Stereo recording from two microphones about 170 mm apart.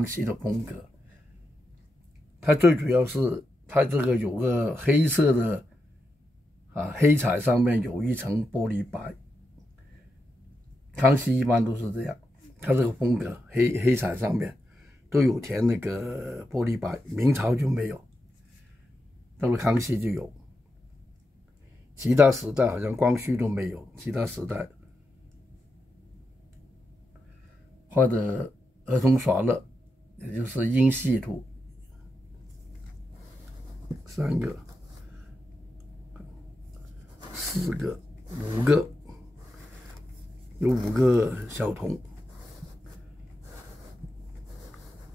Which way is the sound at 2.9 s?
15° right (ahead or behind).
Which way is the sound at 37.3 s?
Centre (ahead or behind).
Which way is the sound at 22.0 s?
15° right (ahead or behind).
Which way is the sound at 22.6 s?
15° right (ahead or behind).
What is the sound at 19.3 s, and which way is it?
Speech, 15° right (ahead or behind).